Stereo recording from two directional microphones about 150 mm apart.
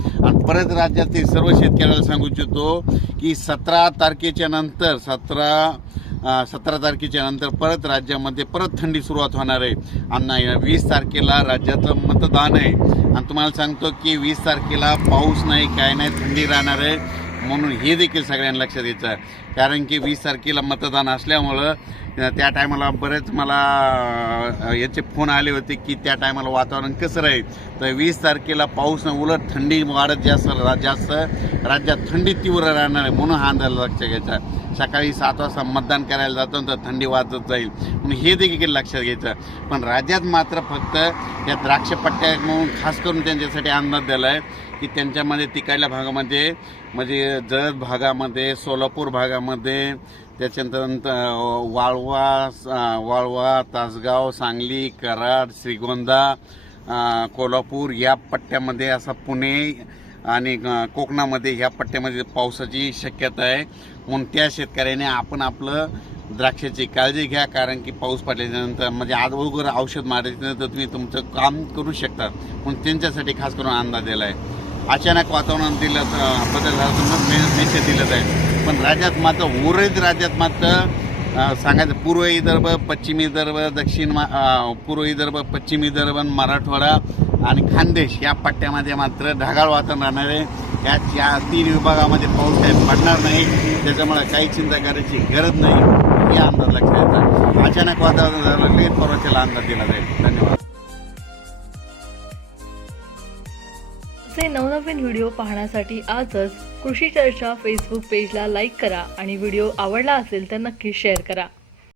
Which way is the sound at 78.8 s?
Centre (ahead or behind).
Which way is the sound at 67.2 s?
Centre (ahead or behind).